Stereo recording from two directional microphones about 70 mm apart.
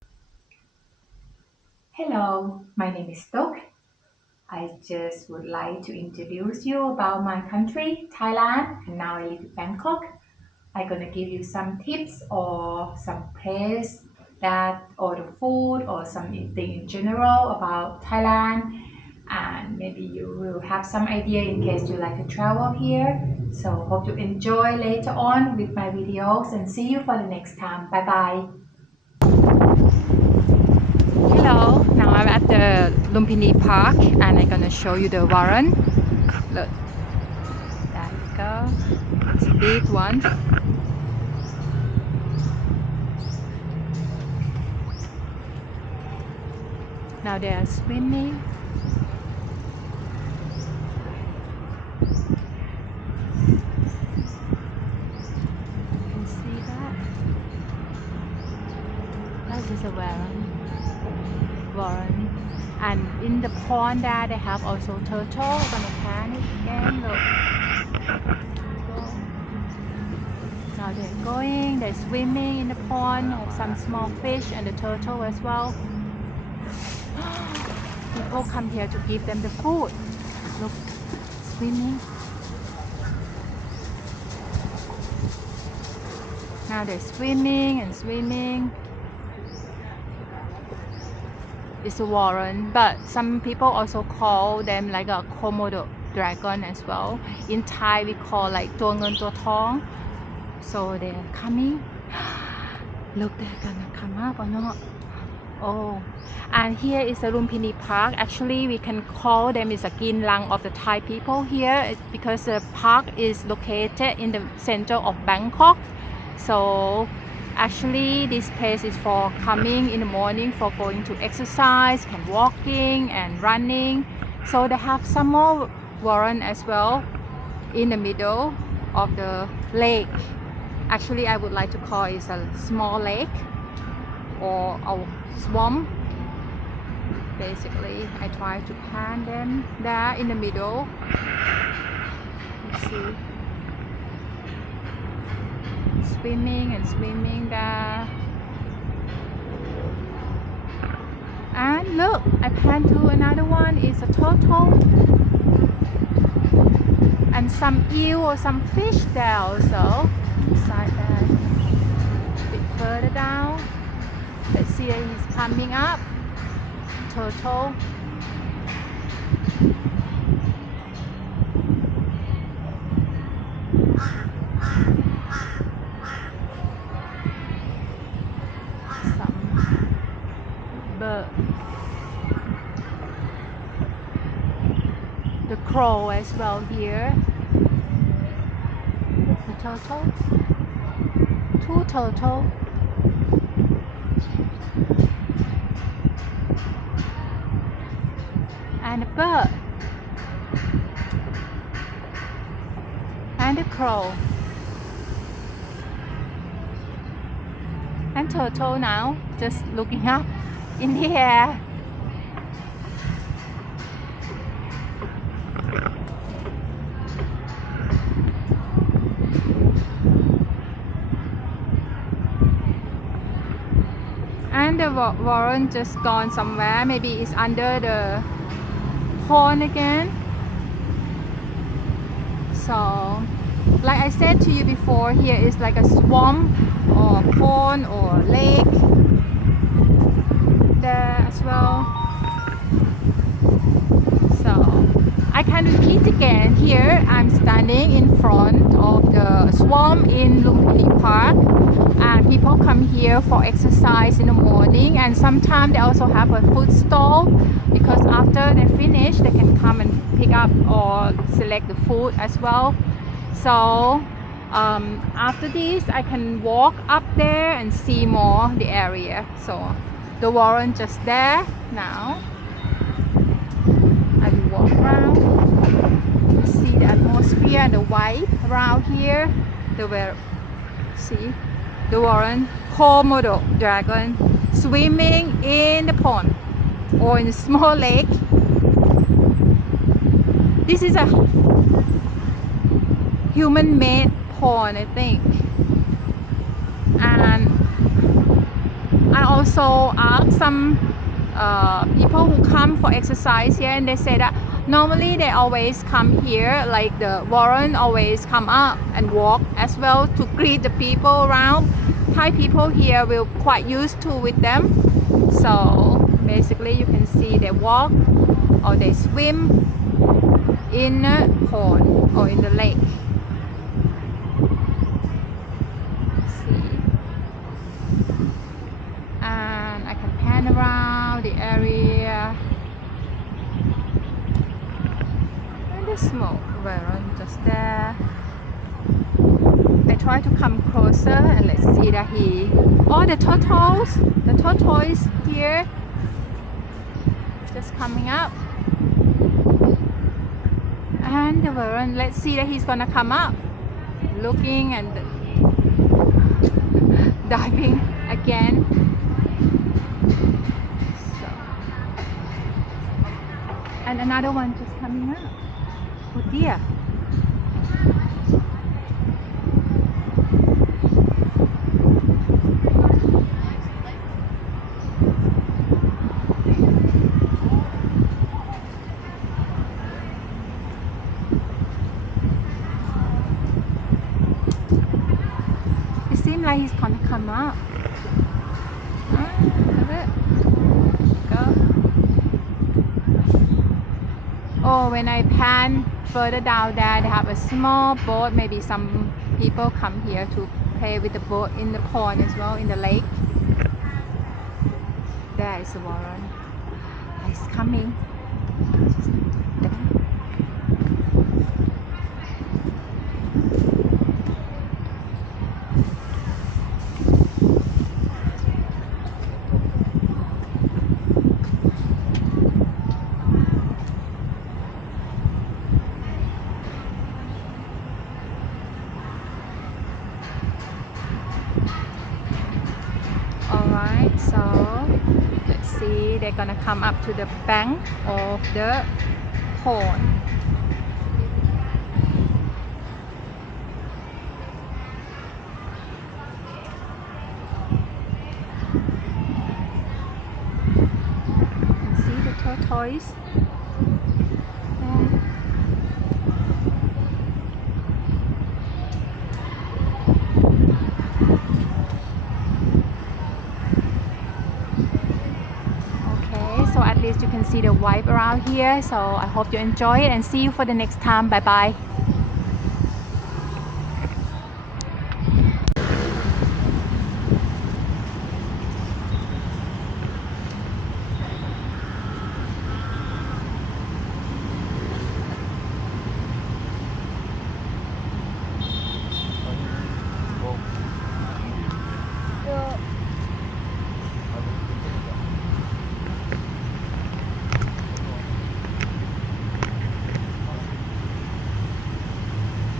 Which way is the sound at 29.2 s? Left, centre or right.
Centre.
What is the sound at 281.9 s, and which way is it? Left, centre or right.
Speech, left.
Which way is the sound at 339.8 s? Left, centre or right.
Left.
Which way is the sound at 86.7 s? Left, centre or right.
Left.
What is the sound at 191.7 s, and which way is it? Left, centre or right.
Speech, left.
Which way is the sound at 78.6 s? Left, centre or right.
Left.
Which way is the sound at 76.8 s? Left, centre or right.
Left.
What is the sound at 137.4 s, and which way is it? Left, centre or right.
A woman's voice, left.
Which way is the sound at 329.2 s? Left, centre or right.
Left.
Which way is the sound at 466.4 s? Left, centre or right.
Left.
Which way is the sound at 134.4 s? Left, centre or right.
Left.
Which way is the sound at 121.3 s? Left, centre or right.
Centre.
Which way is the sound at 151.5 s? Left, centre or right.
Left.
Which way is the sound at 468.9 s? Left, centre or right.
Left.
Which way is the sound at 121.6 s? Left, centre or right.
Left.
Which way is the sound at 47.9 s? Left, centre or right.
Left.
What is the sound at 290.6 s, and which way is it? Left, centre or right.
A woman's voice, left.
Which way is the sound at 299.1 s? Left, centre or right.
Left.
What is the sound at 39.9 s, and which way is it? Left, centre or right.
Speech, left.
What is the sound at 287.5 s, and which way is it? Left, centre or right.
A woman's voice, left.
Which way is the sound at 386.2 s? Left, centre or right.
Left.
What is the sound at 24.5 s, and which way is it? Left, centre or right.
A woman's voice, left.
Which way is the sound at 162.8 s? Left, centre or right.
Left.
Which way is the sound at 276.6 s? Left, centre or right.
Left.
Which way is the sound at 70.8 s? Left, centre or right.
Left.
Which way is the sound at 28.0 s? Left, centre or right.
Centre.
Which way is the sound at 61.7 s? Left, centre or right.
Centre.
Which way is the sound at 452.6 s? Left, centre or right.
Centre.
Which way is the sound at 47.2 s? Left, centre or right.
Left.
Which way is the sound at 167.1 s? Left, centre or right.
Left.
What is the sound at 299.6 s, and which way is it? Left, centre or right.
A woman's voice, left.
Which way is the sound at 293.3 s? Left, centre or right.
Left.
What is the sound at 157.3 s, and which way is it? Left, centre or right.
Speech, left.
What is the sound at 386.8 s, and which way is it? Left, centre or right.
Speech, left.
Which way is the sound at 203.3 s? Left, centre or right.
Left.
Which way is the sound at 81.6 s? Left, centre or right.
Left.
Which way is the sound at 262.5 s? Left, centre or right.
Left.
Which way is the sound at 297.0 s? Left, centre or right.
Left.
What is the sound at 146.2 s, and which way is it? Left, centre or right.
Speech, left.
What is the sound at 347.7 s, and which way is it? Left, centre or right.
A woman's voice, left.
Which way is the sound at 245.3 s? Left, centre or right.
Left.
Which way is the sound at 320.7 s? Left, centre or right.
Left.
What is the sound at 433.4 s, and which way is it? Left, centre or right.
Speech, left.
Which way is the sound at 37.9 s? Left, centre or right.
Left.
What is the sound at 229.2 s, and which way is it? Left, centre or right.
Speech, left.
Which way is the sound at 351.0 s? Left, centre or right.
Left.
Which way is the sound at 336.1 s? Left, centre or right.
Left.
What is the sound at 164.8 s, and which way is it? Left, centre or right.
Speech, left.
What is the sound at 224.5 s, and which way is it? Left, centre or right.
Speech, left.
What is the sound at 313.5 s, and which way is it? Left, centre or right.
Speech, left.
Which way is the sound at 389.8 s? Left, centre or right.
Left.